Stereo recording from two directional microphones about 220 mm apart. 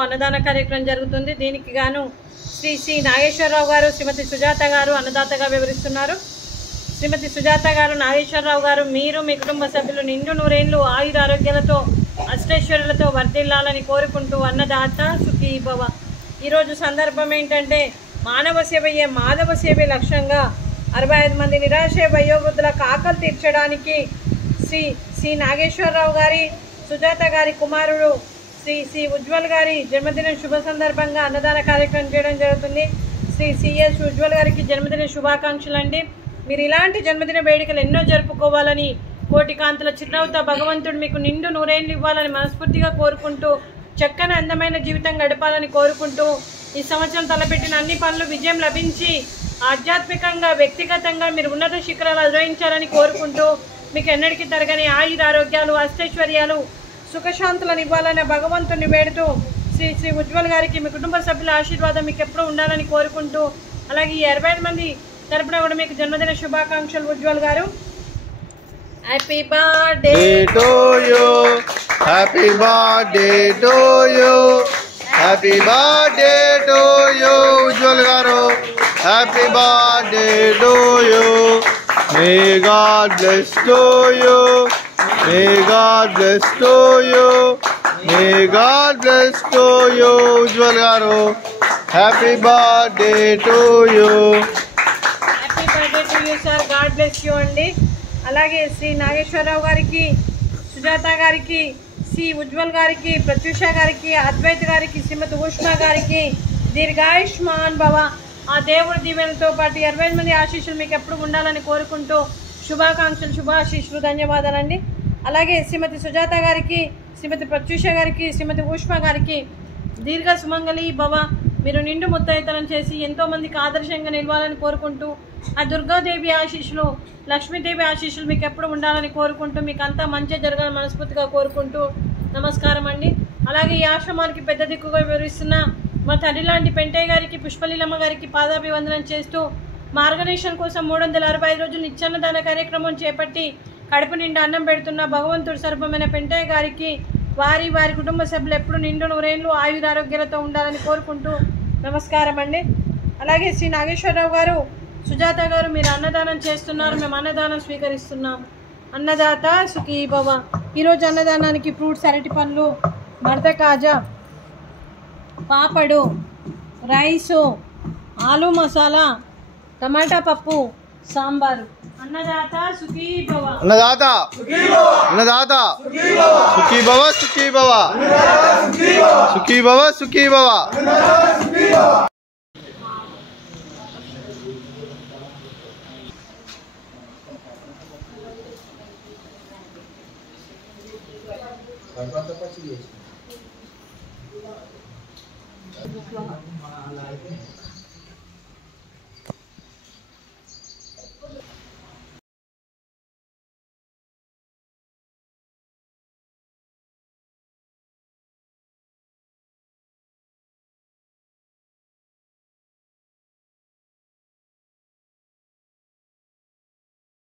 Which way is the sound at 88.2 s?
10° right (ahead or behind).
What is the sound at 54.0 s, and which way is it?
Speech, 5° right (ahead or behind).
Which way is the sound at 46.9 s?
10° right (ahead or behind).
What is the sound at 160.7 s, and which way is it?
A woman's voice, 35° right (ahead or behind).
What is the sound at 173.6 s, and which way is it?
Speech, 20° right (ahead or behind).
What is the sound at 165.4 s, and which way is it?
A woman's voice, 45° right (ahead or behind).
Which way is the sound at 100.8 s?
Centre (ahead or behind).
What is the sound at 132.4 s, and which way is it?
Speech, 15° right (ahead or behind).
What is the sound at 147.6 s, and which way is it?
A man's voice, 40° right (ahead or behind).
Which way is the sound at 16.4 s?
Centre (ahead or behind).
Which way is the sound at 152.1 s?
10° right (ahead or behind).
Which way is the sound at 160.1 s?
20° right (ahead or behind).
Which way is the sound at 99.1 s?
Centre (ahead or behind).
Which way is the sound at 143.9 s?
10° right (ahead or behind).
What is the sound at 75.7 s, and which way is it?
Mantra, centre (ahead or behind).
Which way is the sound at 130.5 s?
15° right (ahead or behind).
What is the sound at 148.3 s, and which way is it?
Speech, 10° right (ahead or behind).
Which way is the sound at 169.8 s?
15° right (ahead or behind).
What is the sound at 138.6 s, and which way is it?
Speech, 15° right (ahead or behind).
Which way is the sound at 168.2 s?
30° right (ahead or behind).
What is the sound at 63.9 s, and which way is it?
Speech, centre (ahead or behind).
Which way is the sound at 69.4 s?
10° right (ahead or behind).